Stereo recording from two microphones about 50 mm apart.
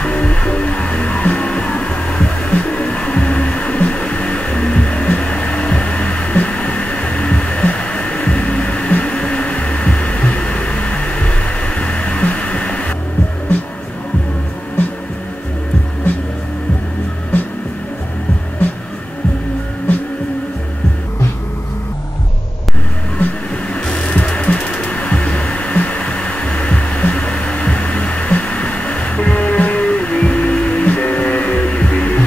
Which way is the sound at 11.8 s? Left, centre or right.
Left.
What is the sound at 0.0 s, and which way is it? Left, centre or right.
Music, left.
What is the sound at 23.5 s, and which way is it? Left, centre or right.
Music, centre.